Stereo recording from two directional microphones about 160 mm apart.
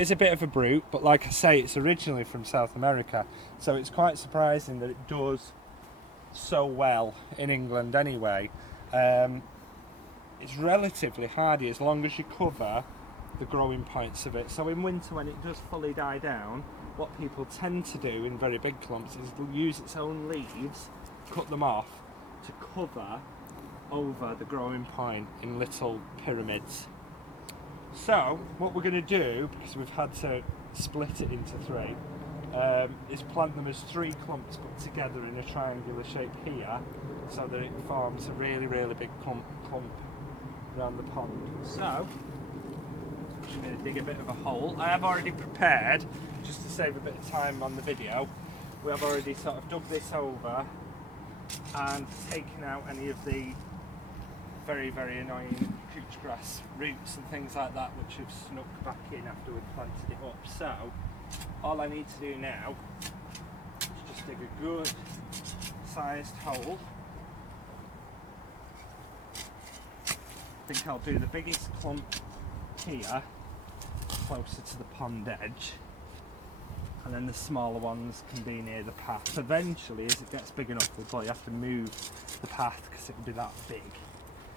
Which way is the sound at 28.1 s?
40° right (ahead or behind).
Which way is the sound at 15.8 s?
20° right (ahead or behind).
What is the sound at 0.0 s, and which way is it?
Speech, 35° right (ahead or behind).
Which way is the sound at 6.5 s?
20° right (ahead or behind).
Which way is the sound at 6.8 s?
30° right (ahead or behind).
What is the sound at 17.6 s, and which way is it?
Speech, 30° right (ahead or behind).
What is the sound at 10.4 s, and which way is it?
Speech, 35° right (ahead or behind).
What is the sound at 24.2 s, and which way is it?
Speech, 15° right (ahead or behind).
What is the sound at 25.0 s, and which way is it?
Speech, 30° right (ahead or behind).